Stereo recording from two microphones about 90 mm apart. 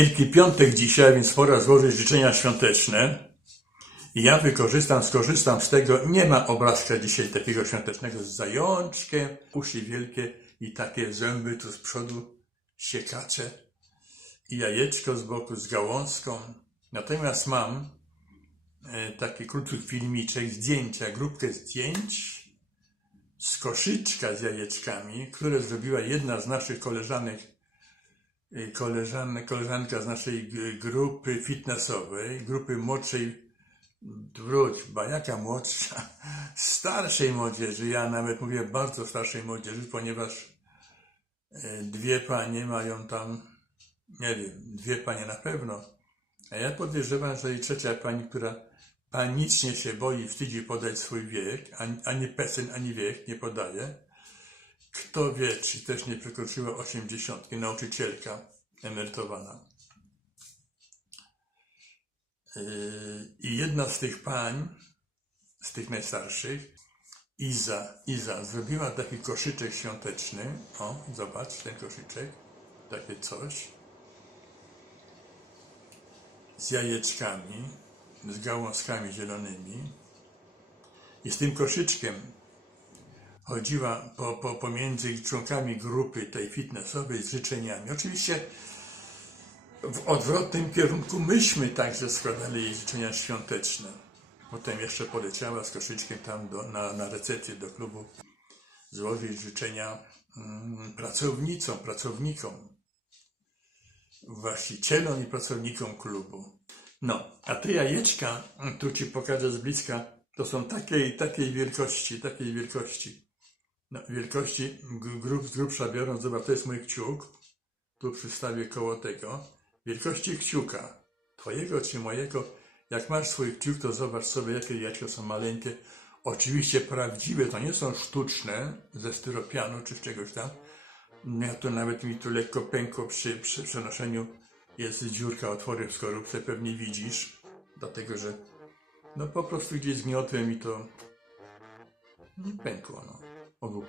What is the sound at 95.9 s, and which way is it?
Speech, 35° right (ahead or behind).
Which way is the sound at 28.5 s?
25° right (ahead or behind).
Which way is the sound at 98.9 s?
30° right (ahead or behind).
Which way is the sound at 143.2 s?
Centre (ahead or behind).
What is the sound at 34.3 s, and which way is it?
Speech, 20° right (ahead or behind).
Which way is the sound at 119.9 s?
20° right (ahead or behind).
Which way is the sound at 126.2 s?
20° right (ahead or behind).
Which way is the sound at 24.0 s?
30° right (ahead or behind).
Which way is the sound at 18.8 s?
30° right (ahead or behind).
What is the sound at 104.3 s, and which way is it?
Speech, 30° right (ahead or behind).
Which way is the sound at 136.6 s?
30° right (ahead or behind).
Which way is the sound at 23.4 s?
30° right (ahead or behind).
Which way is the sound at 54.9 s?
25° right (ahead or behind).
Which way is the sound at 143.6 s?
20° right (ahead or behind).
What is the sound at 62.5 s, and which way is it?
Speech, 30° right (ahead or behind).